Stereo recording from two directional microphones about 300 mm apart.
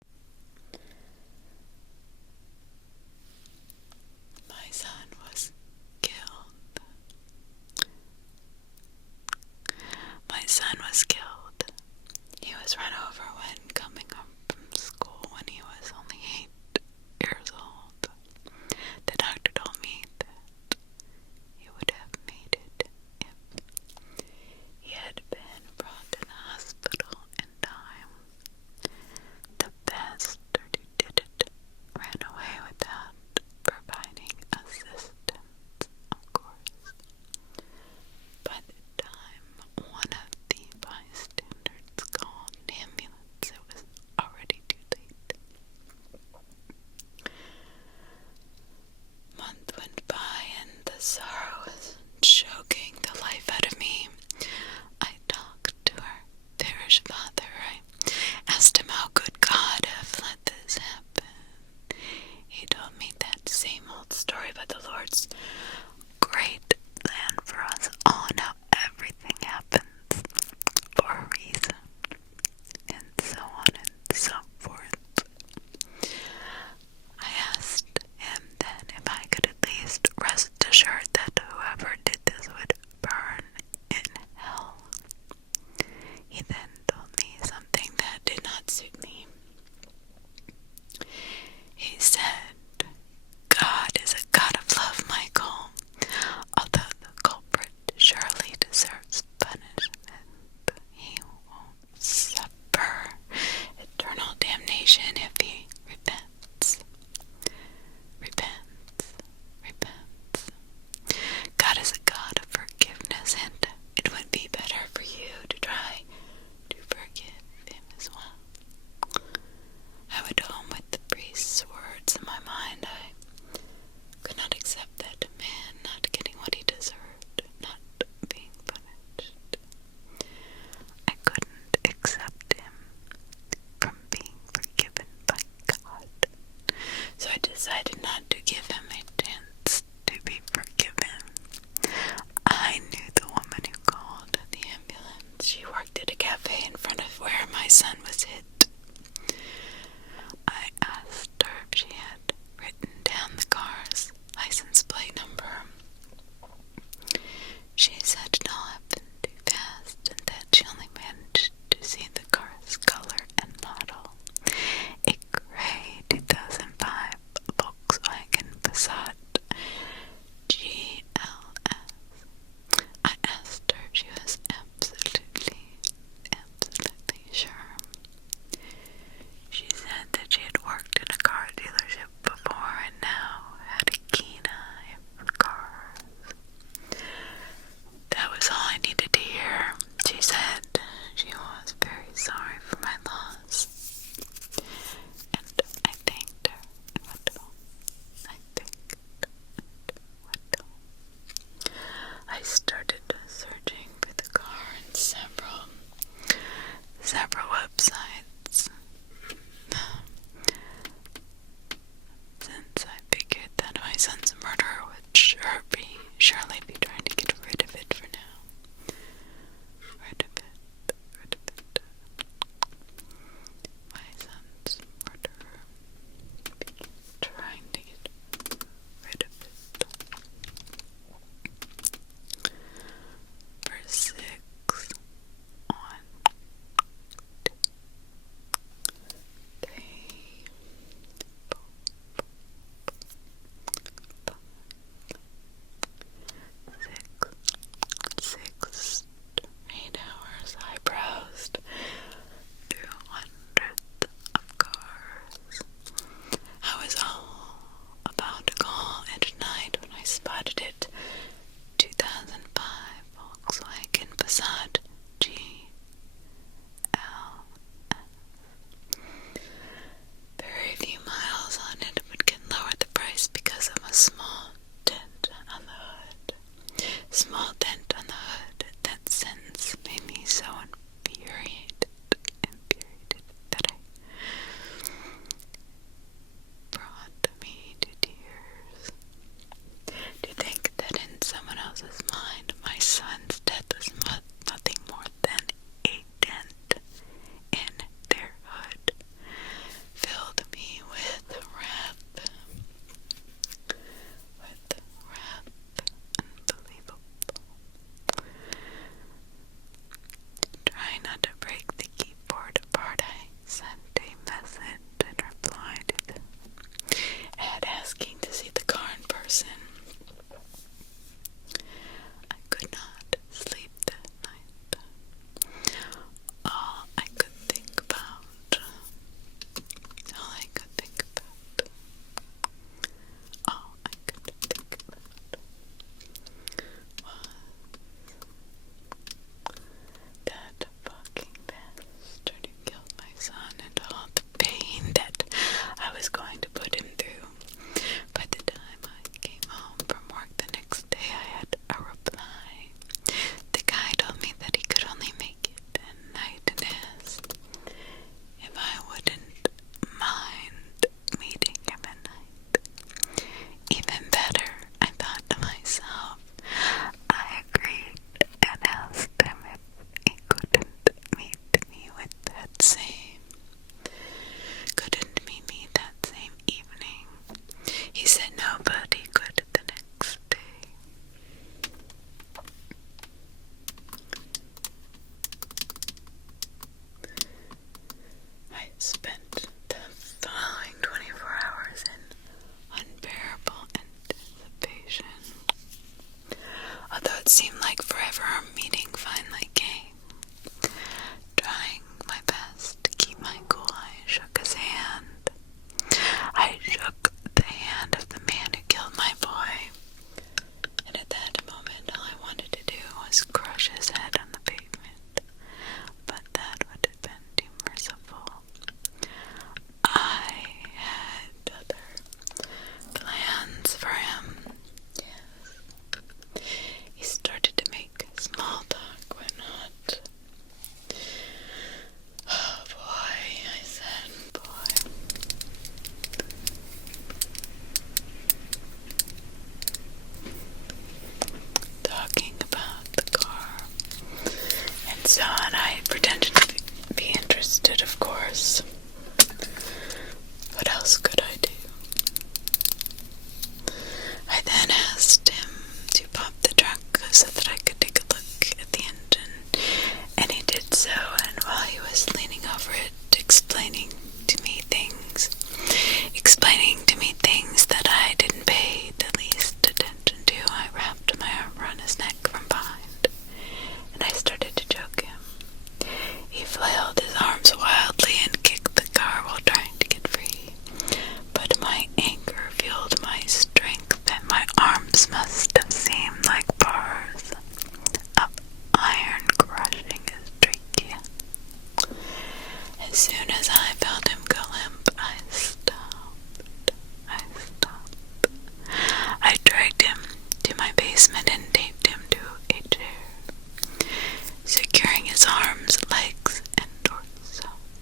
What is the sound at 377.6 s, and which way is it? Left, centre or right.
Whispering, right.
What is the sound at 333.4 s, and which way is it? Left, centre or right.
Whispering, left.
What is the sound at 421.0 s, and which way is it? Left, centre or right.
Whispering, right.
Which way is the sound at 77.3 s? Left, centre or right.
Right.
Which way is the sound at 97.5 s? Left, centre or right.
Left.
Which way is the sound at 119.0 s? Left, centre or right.
Left.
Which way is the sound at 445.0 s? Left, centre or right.
Centre.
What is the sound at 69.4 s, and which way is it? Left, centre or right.
Whispering, left.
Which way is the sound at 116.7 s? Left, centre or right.
Left.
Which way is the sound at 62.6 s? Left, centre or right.
Right.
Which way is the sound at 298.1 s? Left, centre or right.
Left.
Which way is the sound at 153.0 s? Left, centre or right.
Right.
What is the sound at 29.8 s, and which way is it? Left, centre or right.
Whispering, left.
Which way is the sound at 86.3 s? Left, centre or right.
Right.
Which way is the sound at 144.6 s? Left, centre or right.
Left.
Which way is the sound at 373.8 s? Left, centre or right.
Centre.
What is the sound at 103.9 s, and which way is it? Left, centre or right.
Whispering, centre.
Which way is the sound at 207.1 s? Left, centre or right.
Right.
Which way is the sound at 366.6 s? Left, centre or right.
Left.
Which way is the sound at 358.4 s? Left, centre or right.
Left.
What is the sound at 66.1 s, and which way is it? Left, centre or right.
Whispering, left.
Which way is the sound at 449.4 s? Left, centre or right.
Centre.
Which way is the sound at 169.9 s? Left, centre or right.
Centre.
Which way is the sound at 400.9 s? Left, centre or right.
Left.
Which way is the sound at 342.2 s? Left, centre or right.
Left.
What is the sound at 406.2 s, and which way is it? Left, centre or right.
Whispering, left.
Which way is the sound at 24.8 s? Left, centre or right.
Centre.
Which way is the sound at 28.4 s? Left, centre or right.
Left.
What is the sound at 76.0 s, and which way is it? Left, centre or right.
Whispering, left.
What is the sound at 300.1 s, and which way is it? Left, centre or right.
Whispering, left.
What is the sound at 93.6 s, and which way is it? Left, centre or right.
Whispering, left.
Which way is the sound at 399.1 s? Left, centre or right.
Left.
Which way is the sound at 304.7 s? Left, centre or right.
Right.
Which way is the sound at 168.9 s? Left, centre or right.
Left.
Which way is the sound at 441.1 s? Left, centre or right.
Right.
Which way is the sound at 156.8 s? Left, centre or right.
Centre.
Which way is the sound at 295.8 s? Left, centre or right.
Left.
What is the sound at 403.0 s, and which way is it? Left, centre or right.
Whispering, left.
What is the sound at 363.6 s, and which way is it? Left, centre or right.
Whispering, left.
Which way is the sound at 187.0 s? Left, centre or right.
Centre.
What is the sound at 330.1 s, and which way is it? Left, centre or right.
Whispering, left.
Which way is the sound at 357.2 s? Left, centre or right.
Centre.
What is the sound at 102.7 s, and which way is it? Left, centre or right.
Gasp, left.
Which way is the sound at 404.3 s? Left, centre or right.
Left.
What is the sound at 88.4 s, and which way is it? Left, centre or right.
Whispering, right.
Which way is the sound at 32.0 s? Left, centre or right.
Left.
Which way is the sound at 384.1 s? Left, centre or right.
Centre.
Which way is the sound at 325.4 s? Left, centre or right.
Left.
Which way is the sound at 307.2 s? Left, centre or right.
Right.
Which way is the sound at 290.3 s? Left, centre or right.
Centre.